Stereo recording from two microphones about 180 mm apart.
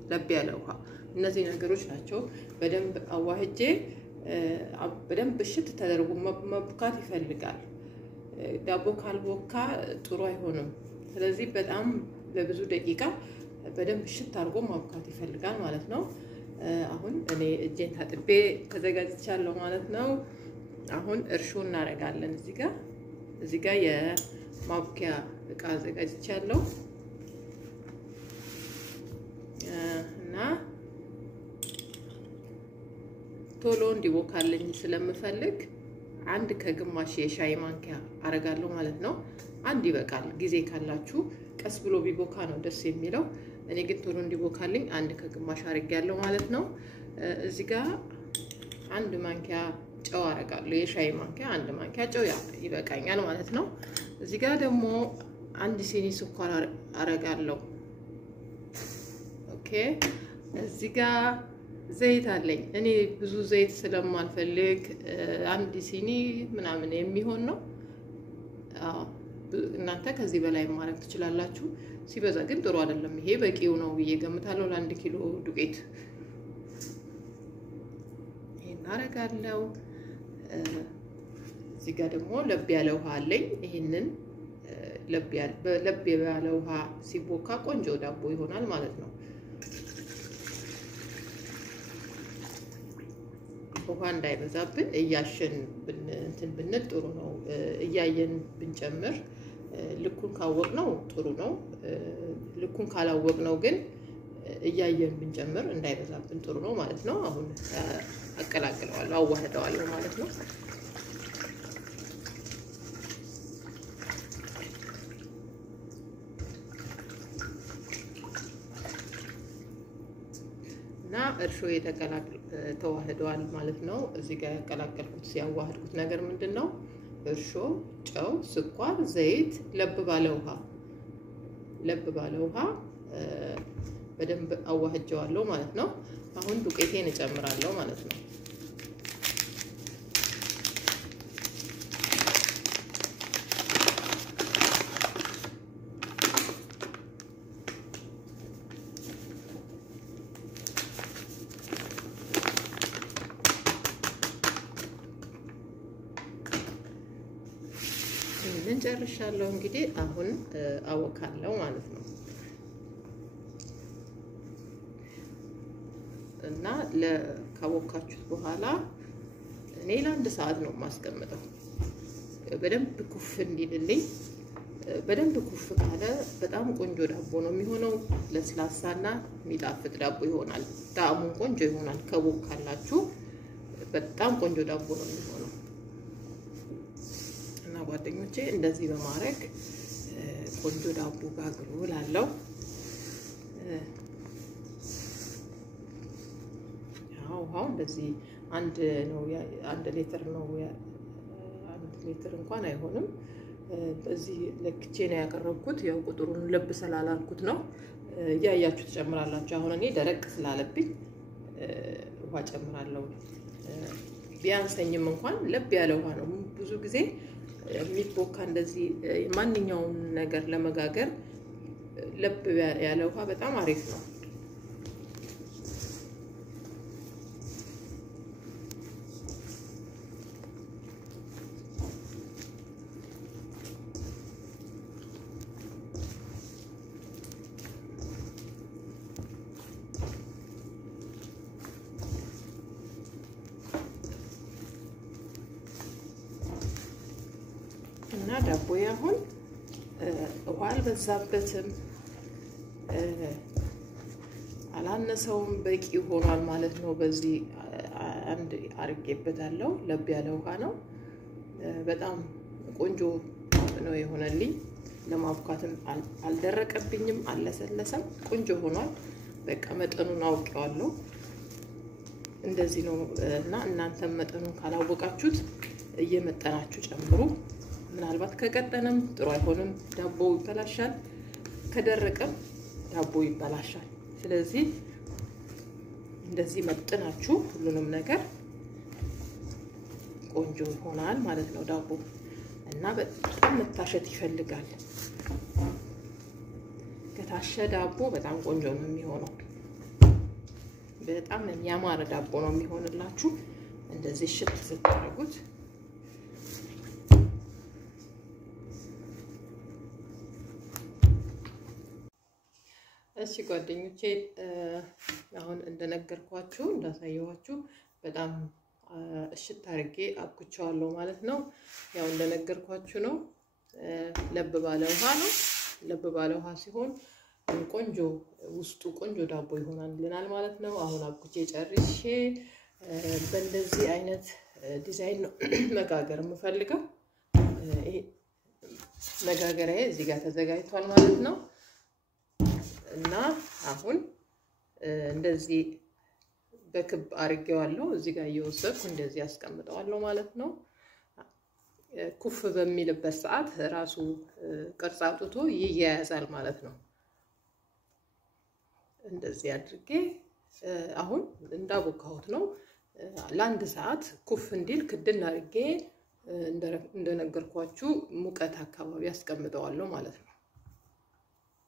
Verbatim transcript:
ለብ ያለ ውሃ እነዚህ ነገሮች ናቸው በደንብ አዋህጄ በደንብ እሽት ተደርጎ መብካት ይፈልጋል ዳቦ ካልቦካ ጥሩ አይሆንም ስለዚህ በጣም ለብዙ ደቂቃ በደንብ እሽት አድርጎ ማብካት ይፈልጋል ማለት ነው አሁን እኔ እጄን ታጥቤ ተዘጋጅቻለሁ ማለት ነው አሁን እርሾ እናረጋለን እዚህ ጋር እዚህ ጋር የማብኪያ እቃ አዘጋጅቻለሁ እና ቶሎ እንዲቦካልኝ ስለምፈልግ አንድ ከግማሽ የሻይ ማንኪያ አረጋለሁ ማለት ነው አንድ ይበቃል ጊዜ ካላችሁ ቀስ ብሎ ቢቦካ ነው ደስ የሚለው እኔ ግን ቶሎ እንዲቦካልኝ አንድ ከግማሽ አረጋለሁ ማለት ነው እዚህ ጋር አንድ ማንኪያ ጨው አረጋለሁ የሻይ ማንኪያ አንድ ማንኪያ ጨው ይበቃኛል ማለት ነው እዚህ ጋር ደግሞ አንድ ሲኒ ስኳር አረጋለሁ ኦኬ እዚህ ጋር ዘይት አለኝ እኔ ብዙ ዘይት ስለማልፈልግ አንድ ሲኒ ምናምን የሚሆን ነው አዎ እናንተ ከዚህ በላይ ማድረግ ትችላላችሁ ሲበዛ ግን ጥሩ አይደለም ይሄ በቂው ነው እየገምታለሁ ለአንድ ኪሎ ዱቄት ይሄን አረጋለሁ እዚህ ጋር ደግሞ ለብ ያለ ውሃ አለኝ ይሄንን ለብ ያለ ለብ ያለ ውሃ ሲቦካ ቆንጆ ዳቦ ይሆናል ማለት ነው ውሃ እንዳይበዛብን እያሸን እንትን ብንል ጥሩ ነው እያየን ብንጨምር ልኩን ካወቅነው ጥሩ ነው ልኩን ካላወቅነው ግን እያየን ብንጨምር እንዳይበዛብን ጥሩ ነው ማለት ነው አሁን አቀላቅለዋለሁ አዋህደዋለሁ ማለት ነው እና እርሾ የተቀላቀለ ተዋህደዋል ማለት ነው እዚህ ጋር ያቀላቀልኩት ሲያዋህድኩት ነገር ምንድነው እርሾ ጨው ስኳር ዘይት ለብ ባለ ውሃ ለብ ባለ ውሃ በደንብ አዋህጀዋለሁ ማለት ነው አሁን ዱቄቴን እጨምራለሁ ማለት ነው እንጨርሻለሁ እንግዲህ አሁን አወካለሁ ማለት ነው እና ለካወካችሁት በኋላ እኔ ለአንድ ሰዓት ነው ማስቀምጠው በደንብ ኩፍ እንዲልልኝ በደንብ ኩፍ ካለ በጣም ቆንጆ ዳቦ ነው የሚሆነው ለስላሳና ሚጣፍጥ ዳቦ ይሆናል ጣዕሙ ቆንጆ ይሆናል ከቦካላችሁ በጣም ቆንጆ ዳቦ ነው የሚሆነው ጓደኞቼ እንደዚህ በማድረግ ቆንጆ ዳቦ ጋግሩ ላለው ውሃው እንደዚህ አንድ ነው አንድ ሊትር ነው አንድ ሊትር እንኳን አይሆንም በዚህ ለክቼ ነው ያቀረብኩት ያው ቁጥሩን ለብ ስላላልኩት ነው ያያችሁ ተጨምራላችሁ አሁን እኔ ደረቅ ስላለብኝ ውሃ ጨምራለሁ ቢያንሰኝም እንኳን ለብ ያለ ውሃ ነው ብዙ ጊዜ የሚቦካ እንደዚህ ማንኛውም ነገር ለመጋገር ለብ ያለ ውሃ በጣም አሪፍ ነው እና ዳቦዬ አሁን ውሃ አልበዛበትም አላነሰውም በቂ ሆኗል ማለት ነው በዚህ አንድ አርጌበታለሁ ለብ ያለ ውሃ ነው በጣም ቆንጆ ነው የሆነልኝ ለማብካትም አልደረቀብኝም አለሰለሰም ቆንጆ ሆኗል በቃ መጠኑን አውቀዋለሁ እንደዚህ ነው እና እናንተም መጠኑን ካላወቃችሁት እየመጠናችሁ ጨምሩ ምናልባት ከቀጠነም ጥሩ አይሆንም ዳቦ ይበላሻል ከደረቀም ዳቦ ይበላሻል ስለዚህ እንደዚህ መጥናችሁ ሁሉንም ነገር ቆንጆ ይሆናል ማለት ነው ዳቦ እና በጣም መታሸት ይፈልጋል ከታሸ ዳቦ በጣም ቆንጆ ነው የሚሆነው በጣም የሚያማር ዳቦ ነው የሚሆንላችሁ እንደዚህ ሽት ስታረጉት እሺ ጓደኞቼ አሁን እንደነገርኳችሁ እንዳሳየዋችሁ በጣም እሽት አርጌ አብኩቻለሁ ማለት ነው ያው እንደነገርኳችሁ ነው ለብ ባለ ውሃ ነው ለብ ባለ ውሃ ሲሆን ቆንጆ ውስጡ ቆንጆ ዳቦ ይሆናልናል ማለት ነው አሁን አብኩቼ ጨርሼ በእንደዚህ አይነት ዲዛይን ነው መጋገር የምፈልገው ይሄ መጋገሪያዬ እዚህ ጋር ተዘጋጅቷል ማለት ነው እና አሁን እንደዚህ በክብ አርጌዋለሁ እዚህ ጋር እየወሰድኩ እንደዚህ አስቀምጠዋለሁ ማለት ነው ኩፍ በሚልበት ሰዓት ራሱ ቅርጽ አውጥቶ ይያያዛል ማለት ነው እንደዚህ አድርጌ አሁን እንዳቦካሁት ነው ለአንድ ሰዓት ኩፍ እንዲል ክድና አርጌ እንደነገርኳችሁ ሙቀት አካባቢ አስቀምጠዋለሁ ማለት ነው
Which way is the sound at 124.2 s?
15° left (ahead or behind).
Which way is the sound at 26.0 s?
40° right (ahead or behind).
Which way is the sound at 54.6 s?
25° left (ahead or behind).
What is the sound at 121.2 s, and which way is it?
A man's voice, 45° right (ahead or behind).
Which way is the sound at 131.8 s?
20° left (ahead or behind).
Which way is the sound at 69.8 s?
25° left (ahead or behind).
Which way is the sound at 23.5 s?
40° right (ahead or behind).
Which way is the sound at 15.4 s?
15° left (ahead or behind).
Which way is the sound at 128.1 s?
20° left (ahead or behind).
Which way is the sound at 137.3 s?
Centre (ahead or behind).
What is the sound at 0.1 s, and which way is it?
A woman's voice, 15° left (ahead or behind).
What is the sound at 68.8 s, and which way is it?
A woman's voice, 25° left (ahead or behind).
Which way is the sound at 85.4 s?
45° right (ahead or behind).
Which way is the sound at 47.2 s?
45° right (ahead or behind).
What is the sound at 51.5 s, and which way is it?
A woman's voice, 45° right (ahead or behind).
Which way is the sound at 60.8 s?
25° left (ahead or behind).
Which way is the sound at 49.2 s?
45° right (ahead or behind).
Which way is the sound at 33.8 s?
45° right (ahead or behind).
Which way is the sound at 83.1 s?
40° right (ahead or behind).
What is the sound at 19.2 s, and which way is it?
Speech, 20° left (ahead or behind).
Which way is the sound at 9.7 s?
15° left (ahead or behind).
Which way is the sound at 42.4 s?
40° right (ahead or behind).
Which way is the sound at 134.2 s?
20° left (ahead or behind).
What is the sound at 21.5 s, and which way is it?
Speech, 20° left (ahead or behind).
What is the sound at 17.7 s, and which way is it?
A woman's voice, 50° right (ahead or behind).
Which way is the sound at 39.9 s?
45° right (ahead or behind).